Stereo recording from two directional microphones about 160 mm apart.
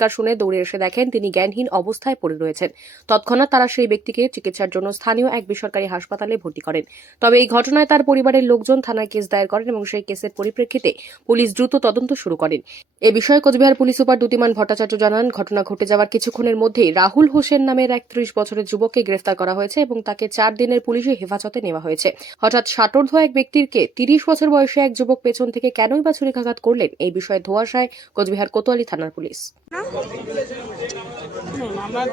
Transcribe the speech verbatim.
চিৎকার শুনে দৌড়ে এসে দেখেন তিনি জ্ঞানহীন অবস্থায় পড়ে রয়েছেন। তৎক্ষণাৎ তারা সেই ব্যক্তিকে চিকিৎসার জন্য স্থানীয় এক বেসরকারি হাসপাতালে ভর্তি করেন। তবে এই ঘটনায় তার পরিবারের লোকজন থানায় কেস দায়ের করেন এবং সেই কেসের পরিপ্রেক্ষিতে পুলিশ দ্রুত তদন্ত শুরু করেন। এ বিষয়ে কোচবিহার পুলিশ সুপার দ্যুতিমান ভট্টাচার্য জানান, ঘটনা ঘটে যাওয়ার কিছুক্ষণের মধ্যেই রাহুল হোসেন নামের একত্রিশ বছরের যুবককে গ্রেফতার করা হয়েছে এবং তাকে চার দিনের পুলিশে হেফাজতে নেওয়া হয়েছে। হঠাৎ ষাটোর্ধ্ব এক ব্যক্তিকে তিরিশ বছর বয়সে এক যুবক পেছন থেকে কেনই বা ছুরিকাঘাত করলেন, এই বিষয়ে ধোঁয়াশায় কোচবিহার কোতোয়ালি থানার পুলিশ।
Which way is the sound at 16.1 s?
20° right (ahead or behind).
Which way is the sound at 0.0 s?
15° right (ahead or behind).